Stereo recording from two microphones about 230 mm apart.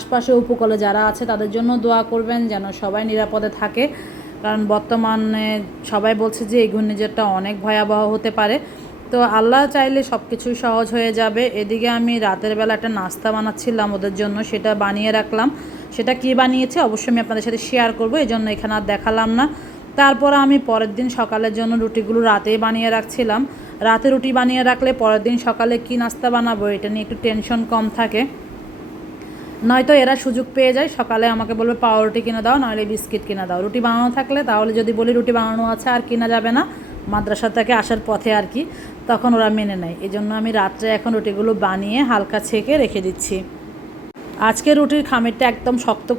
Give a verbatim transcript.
আশপাশে উপকূলে যারা আছে তাদের জন্য দোয়া করবেন যেন সবাই নিরাপদে থাকে, কারণ বর্তমানে সবাই বলছে যে এই ঘূর্ণিঝড়টা অনেক ভয়াবহ হতে পারে। তো আল্লাহ চাইলে সব কিছুই সহজ হয়ে যাবে। এদিকে আমি রাতের বেলা একটা নাস্তা বানাচ্ছিলাম ওদের জন্য, সেটা বানিয়ে রাখলাম। সেটা কি বানিয়েছে অবশ্যই আমি আপনাদের সাথে শেয়ার করবো, এই জন্য এখানে আর দেখালাম না। তারপর আমি পরের দিন সকালের জন্য রুটিগুলো রাতেই বানিয়ে রাখছিলাম। রাতে রুটি বানিয়ে রাখলে পরের দিন সকালে কি নাস্তা বানাবো এটা নিয়ে একটু টেনশন কম থাকে, নয়তো এরা সুযোগ পেয়ে যায় সকালে আমাকে বলবে পাউরুটি কিনে দাও, নাহলে বিস্কিট কিনে দাও। রুটি বানানো থাকলে তাহলে যদি বলি রুটি বানানো আছে আর কিনা যাবে না, মাদ্রাসা থেকে আসার পথে আর কি, তখন ওরা মেনে নেয়। এই জন্য আমি রাত্রে এখন রুটিগুলো বানিয়ে হালকা ছেঁকে রেখে দিচ্ছি। আজকে রুটির খামিরটা একদম শক্ত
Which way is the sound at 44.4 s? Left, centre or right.
Centre.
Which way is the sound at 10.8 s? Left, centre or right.
Left.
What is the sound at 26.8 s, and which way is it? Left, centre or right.
Speech, left.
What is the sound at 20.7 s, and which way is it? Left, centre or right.
A woman's voice, centre.